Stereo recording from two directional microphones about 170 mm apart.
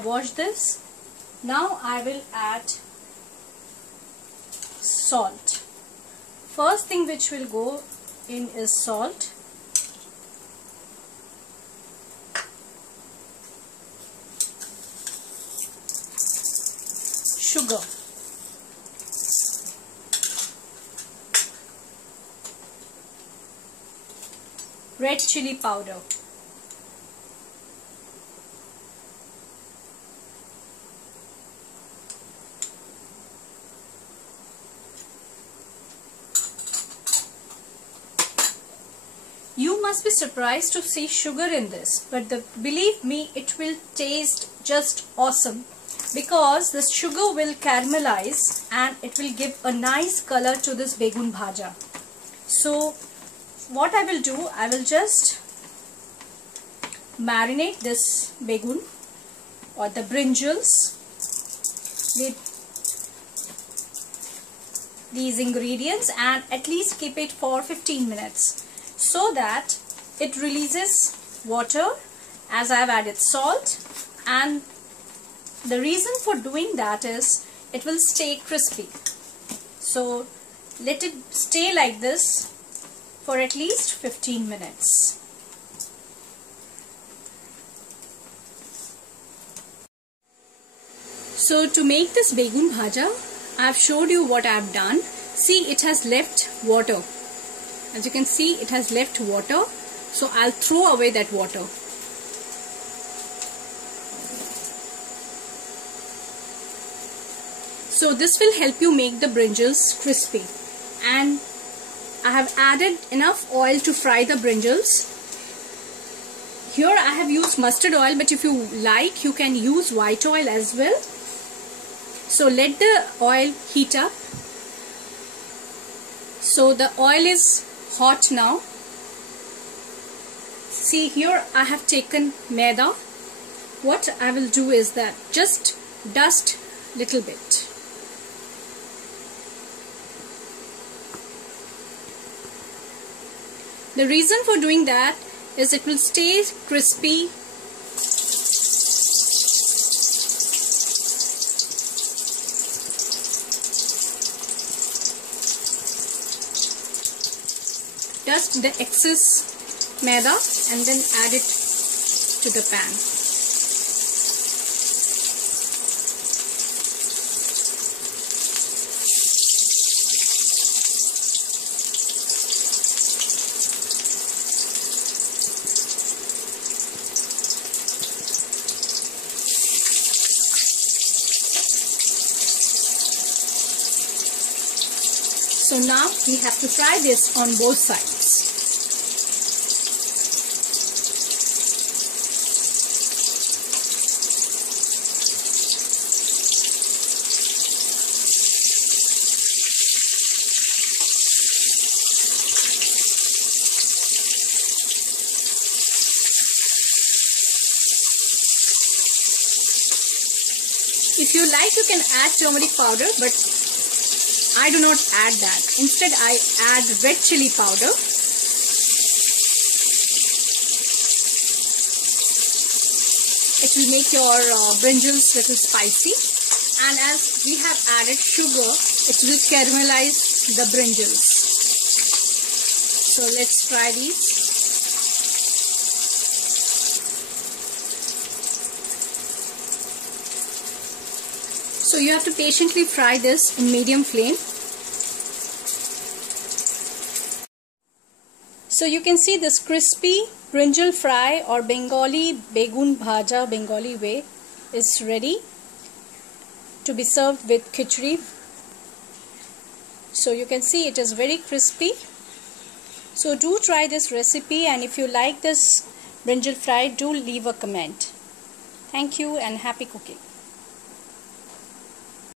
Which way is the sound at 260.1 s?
20° left (ahead or behind).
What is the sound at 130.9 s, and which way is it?
Speech, 65° right (ahead or behind).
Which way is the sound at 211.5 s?
65° right (ahead or behind).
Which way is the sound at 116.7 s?
65° right (ahead or behind).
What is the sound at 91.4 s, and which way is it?
Speech, 65° right (ahead or behind).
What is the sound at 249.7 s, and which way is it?
A woman's voice, 15° left (ahead or behind).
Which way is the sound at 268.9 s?
20° left (ahead or behind).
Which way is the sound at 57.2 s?
Centre (ahead or behind).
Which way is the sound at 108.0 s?
65° right (ahead or behind).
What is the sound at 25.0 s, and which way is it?
Speech, 5° left (ahead or behind).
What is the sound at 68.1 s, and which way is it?
A woman's voice, centre (ahead or behind).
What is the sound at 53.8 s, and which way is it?
Speech, centre (ahead or behind).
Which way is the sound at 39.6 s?
5° left (ahead or behind).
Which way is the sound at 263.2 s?
20° left (ahead or behind).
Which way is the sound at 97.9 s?
65° right (ahead or behind).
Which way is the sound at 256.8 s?
15° left (ahead or behind).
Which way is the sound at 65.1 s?
Centre (ahead or behind).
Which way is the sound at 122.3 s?
65° right (ahead or behind).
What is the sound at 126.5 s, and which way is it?
A woman's voice, 65° right (ahead or behind).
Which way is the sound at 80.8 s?
Centre (ahead or behind).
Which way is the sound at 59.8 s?
Centre (ahead or behind).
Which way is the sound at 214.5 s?
65° right (ahead or behind).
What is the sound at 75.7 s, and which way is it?
Speech, centre (ahead or behind).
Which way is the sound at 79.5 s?
Centre (ahead or behind).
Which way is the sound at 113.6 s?
60° right (ahead or behind).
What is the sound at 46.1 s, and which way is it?
Speech, centre (ahead or behind).